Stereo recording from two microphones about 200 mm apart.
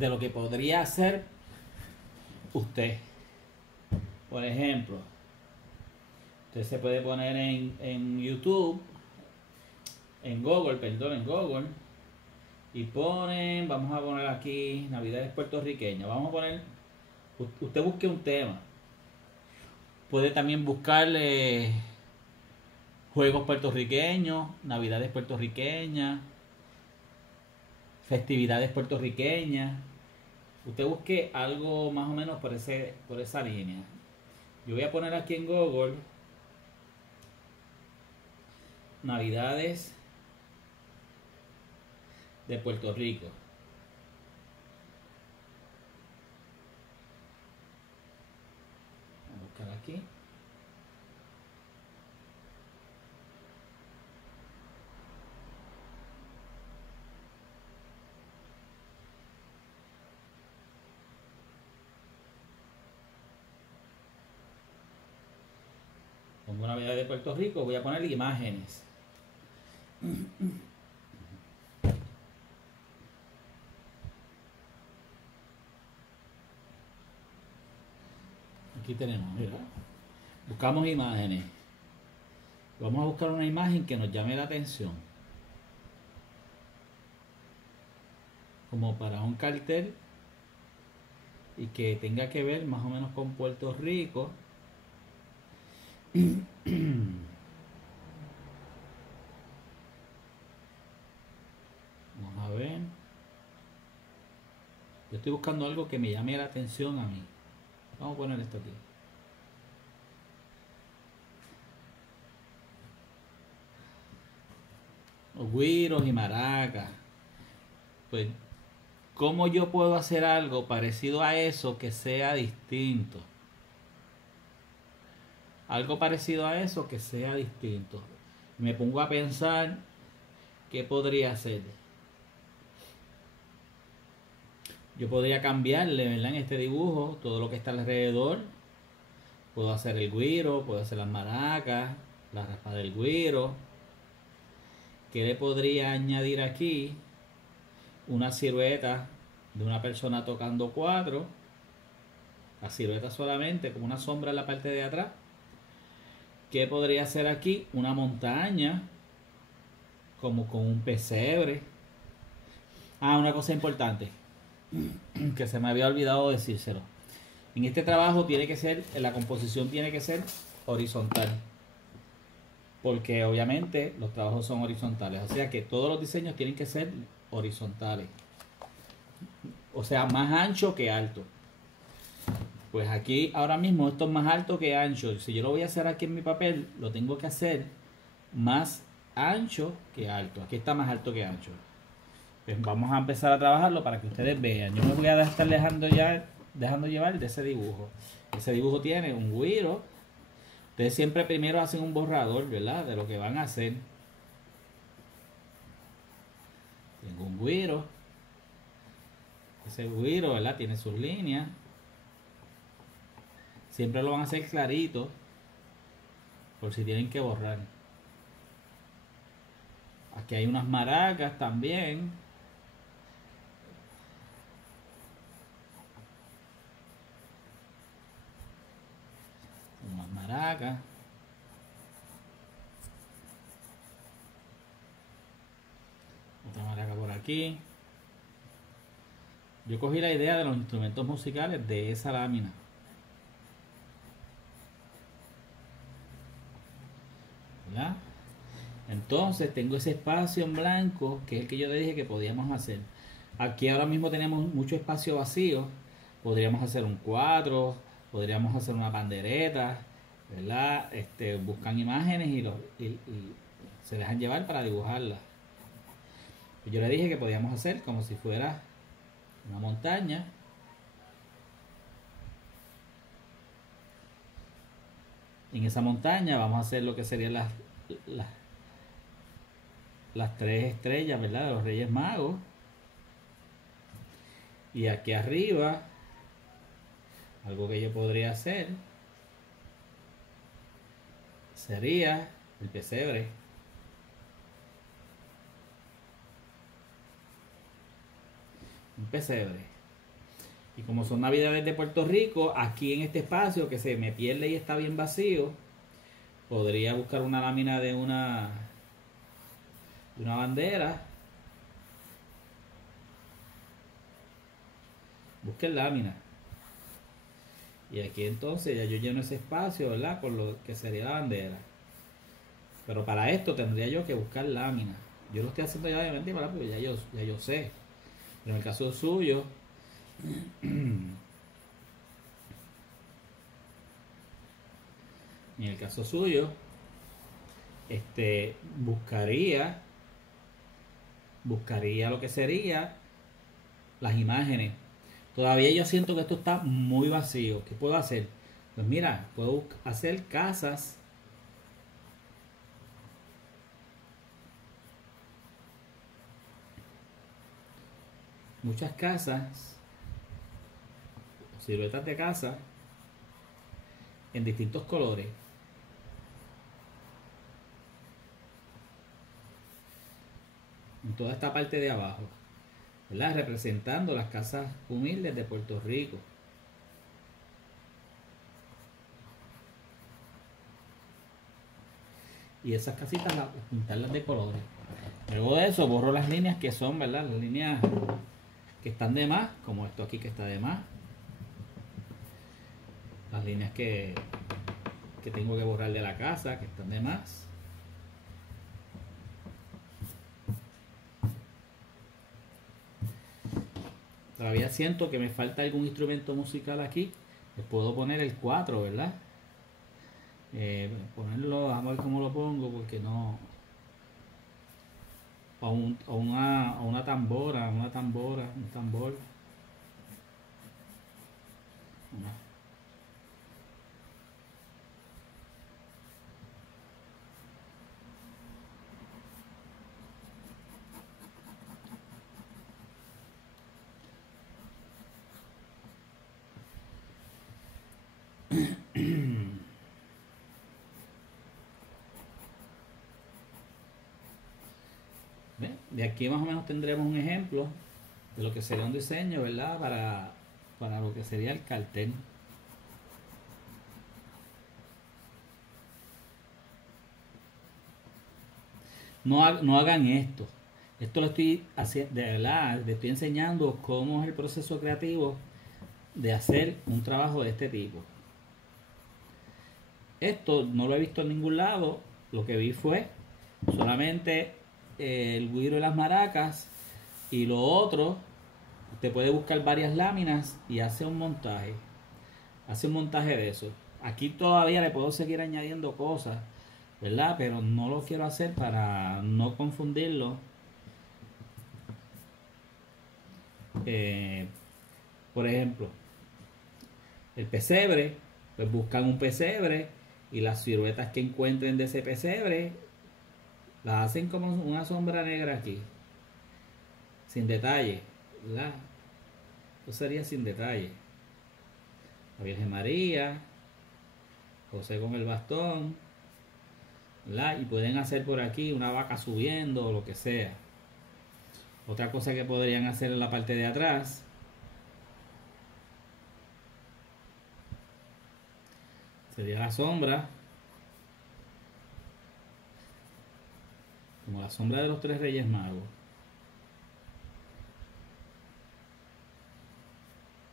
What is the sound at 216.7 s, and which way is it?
Speech, 35° right (ahead or behind).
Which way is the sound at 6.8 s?
45° right (ahead or behind).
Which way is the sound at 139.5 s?
35° right (ahead or behind).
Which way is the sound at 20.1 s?
40° right (ahead or behind).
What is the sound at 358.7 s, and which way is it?
Speech, 45° right (ahead or behind).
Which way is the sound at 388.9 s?
45° right (ahead or behind).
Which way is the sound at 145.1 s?
35° right (ahead or behind).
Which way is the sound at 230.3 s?
30° right (ahead or behind).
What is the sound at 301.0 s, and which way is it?
Speech, 45° right (ahead or behind).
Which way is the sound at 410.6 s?
45° right (ahead or behind).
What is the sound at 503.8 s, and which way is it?
Speech, 45° right (ahead or behind).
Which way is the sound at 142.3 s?
35° right (ahead or behind).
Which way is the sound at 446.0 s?
50° right (ahead or behind).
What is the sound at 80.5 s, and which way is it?
Speech, 40° right (ahead or behind).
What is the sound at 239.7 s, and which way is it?
Speech, 35° right (ahead or behind).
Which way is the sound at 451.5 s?
45° right (ahead or behind).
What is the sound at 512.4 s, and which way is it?
Speech, 45° right (ahead or behind).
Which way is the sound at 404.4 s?
50° right (ahead or behind).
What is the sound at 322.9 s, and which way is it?
Speech, 45° right (ahead or behind).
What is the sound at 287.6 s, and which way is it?
Speech, 45° right (ahead or behind).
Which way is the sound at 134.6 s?
35° right (ahead or behind).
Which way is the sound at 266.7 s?
45° right (ahead or behind).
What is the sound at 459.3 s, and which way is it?
Speech, 50° right (ahead or behind).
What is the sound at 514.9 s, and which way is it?
Speech, 50° right (ahead or behind).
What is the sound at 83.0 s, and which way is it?
Speech, 35° right (ahead or behind).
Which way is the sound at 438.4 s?
45° right (ahead or behind).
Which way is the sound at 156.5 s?
35° right (ahead or behind).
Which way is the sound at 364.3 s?
45° right (ahead or behind).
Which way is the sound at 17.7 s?
45° right (ahead or behind).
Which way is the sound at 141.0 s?
35° right (ahead or behind).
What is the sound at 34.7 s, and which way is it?
Speech, 45° right (ahead or behind).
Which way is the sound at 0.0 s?
35° right (ahead or behind).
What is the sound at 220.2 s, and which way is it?
Speech, 35° right (ahead or behind).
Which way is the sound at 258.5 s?
40° right (ahead or behind).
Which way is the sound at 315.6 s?
45° right (ahead or behind).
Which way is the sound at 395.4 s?
45° right (ahead or behind).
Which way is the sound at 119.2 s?
35° right (ahead or behind).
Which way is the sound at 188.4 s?
30° right (ahead or behind).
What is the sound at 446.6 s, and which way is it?
Speech, 45° right (ahead or behind).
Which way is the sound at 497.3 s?
45° right (ahead or behind).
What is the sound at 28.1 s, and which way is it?
Speech, 30° right (ahead or behind).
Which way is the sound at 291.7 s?
45° right (ahead or behind).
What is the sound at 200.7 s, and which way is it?
Speech, 35° right (ahead or behind).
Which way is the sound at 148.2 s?
35° right (ahead or behind).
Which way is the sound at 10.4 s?
45° right (ahead or behind).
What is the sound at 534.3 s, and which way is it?
Speech, 50° right (ahead or behind).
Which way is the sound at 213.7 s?
35° right (ahead or behind).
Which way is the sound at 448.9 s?
45° right (ahead or behind).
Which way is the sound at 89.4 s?
35° right (ahead or behind).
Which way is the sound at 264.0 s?
40° right (ahead or behind).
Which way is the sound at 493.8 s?
45° right (ahead or behind).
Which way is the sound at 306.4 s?
45° right (ahead or behind).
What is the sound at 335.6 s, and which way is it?
Speech, 45° right (ahead or behind).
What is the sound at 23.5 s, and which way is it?
Speech, 30° right (ahead or behind).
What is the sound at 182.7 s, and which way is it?
Speech, 30° right (ahead or behind).